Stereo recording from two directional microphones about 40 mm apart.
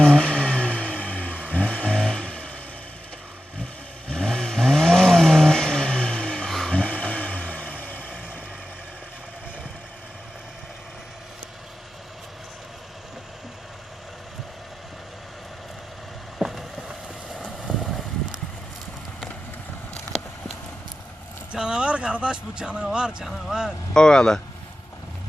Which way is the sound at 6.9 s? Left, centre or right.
Left.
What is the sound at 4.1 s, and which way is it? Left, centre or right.
Vehicle, centre.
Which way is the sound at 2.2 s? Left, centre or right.
Left.